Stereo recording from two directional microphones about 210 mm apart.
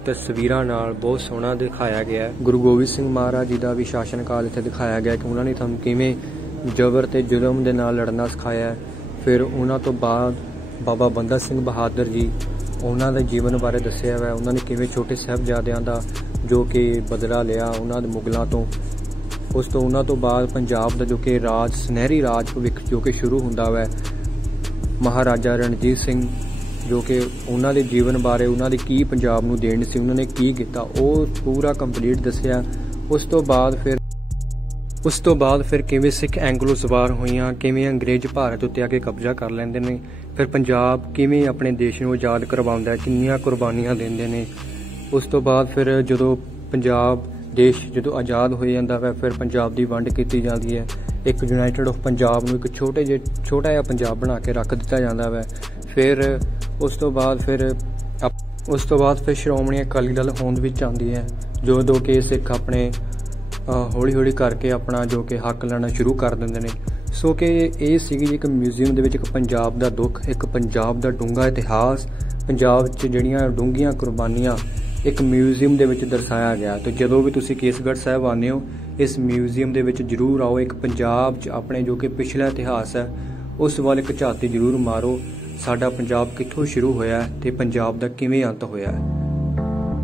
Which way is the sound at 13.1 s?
10° left (ahead or behind).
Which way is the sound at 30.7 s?
Centre (ahead or behind).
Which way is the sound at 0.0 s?
5° right (ahead or behind).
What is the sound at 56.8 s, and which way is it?
A man's voice, 10° left (ahead or behind).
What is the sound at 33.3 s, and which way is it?
Speech, centre (ahead or behind).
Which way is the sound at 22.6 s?
5° left (ahead or behind).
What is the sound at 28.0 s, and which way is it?
Speech, 15° left (ahead or behind).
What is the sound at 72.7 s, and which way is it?
Speech, centre (ahead or behind).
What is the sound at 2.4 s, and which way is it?
Speech, 10° left (ahead or behind).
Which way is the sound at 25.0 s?
10° left (ahead or behind).